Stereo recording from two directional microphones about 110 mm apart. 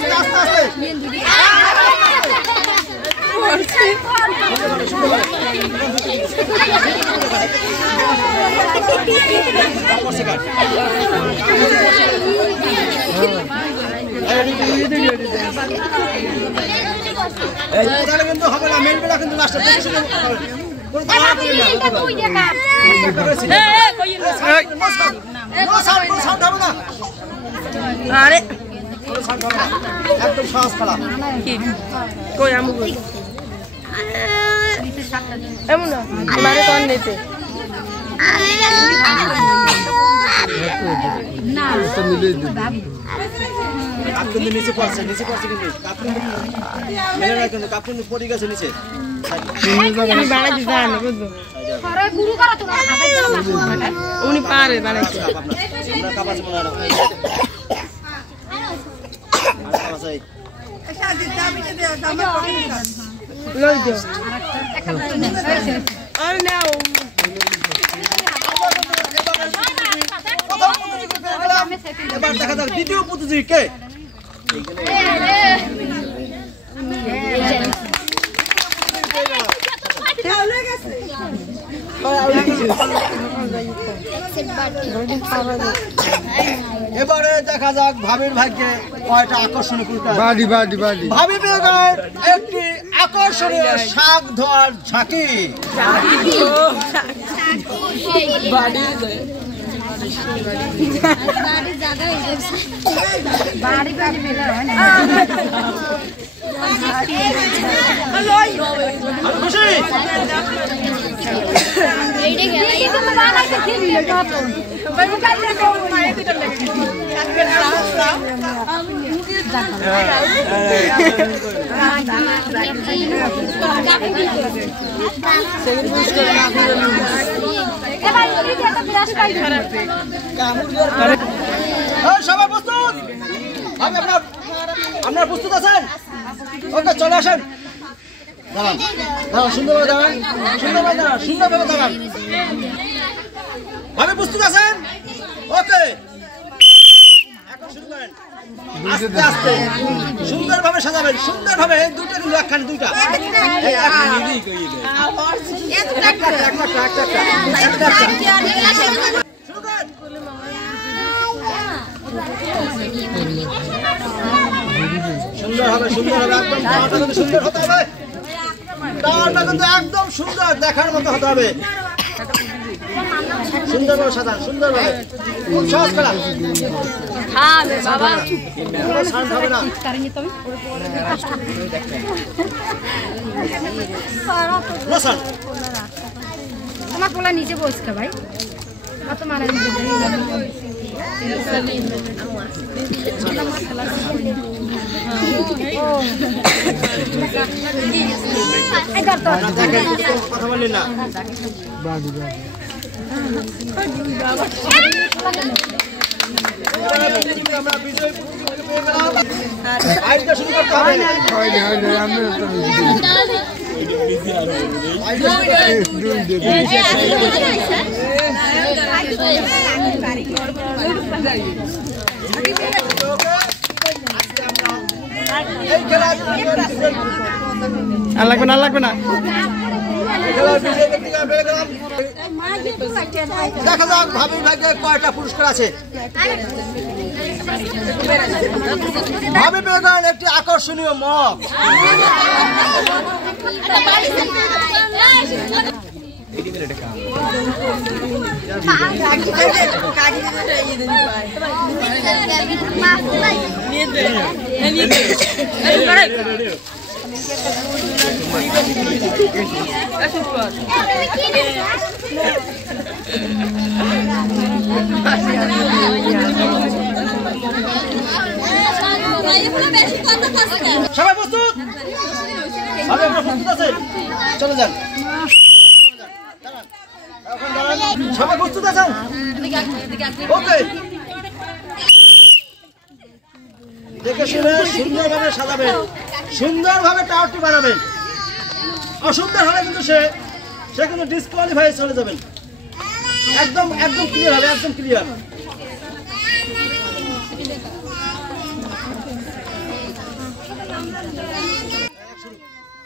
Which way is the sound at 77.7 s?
15° left (ahead or behind).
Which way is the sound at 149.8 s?
35° right (ahead or behind).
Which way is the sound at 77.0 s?
5° left (ahead or behind).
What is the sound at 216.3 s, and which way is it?
Speech, 20° right (ahead or behind).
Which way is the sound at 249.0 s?
40° right (ahead or behind).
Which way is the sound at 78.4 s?
20° left (ahead or behind).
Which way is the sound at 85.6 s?
25° left (ahead or behind).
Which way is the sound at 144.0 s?
40° right (ahead or behind).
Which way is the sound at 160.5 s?
30° left (ahead or behind).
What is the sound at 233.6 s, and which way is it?
A man's voice, 45° right (ahead or behind).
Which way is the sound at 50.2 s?
Centre (ahead or behind).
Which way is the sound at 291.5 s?
35° right (ahead or behind).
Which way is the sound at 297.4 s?
40° right (ahead or behind).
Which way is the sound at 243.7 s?
35° right (ahead or behind).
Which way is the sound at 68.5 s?
50° left (ahead or behind).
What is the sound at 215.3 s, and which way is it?
Speech, 35° left (ahead or behind).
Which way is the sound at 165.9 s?
5° right (ahead or behind).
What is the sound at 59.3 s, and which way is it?
Cough, centre (ahead or behind).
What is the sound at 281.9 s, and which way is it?
Whistle, 25° right (ahead or behind).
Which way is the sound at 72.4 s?
25° right (ahead or behind).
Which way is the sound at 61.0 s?
30° right (ahead or behind).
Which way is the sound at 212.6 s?
45° left (ahead or behind).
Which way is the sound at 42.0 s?
10° right (ahead or behind).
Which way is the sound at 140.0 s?
40° right (ahead or behind).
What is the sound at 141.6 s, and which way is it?
Speech, 55° right (ahead or behind).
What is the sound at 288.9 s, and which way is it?
Speech, 30° right (ahead or behind).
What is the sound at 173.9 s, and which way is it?
Speech, 35° right (ahead or behind).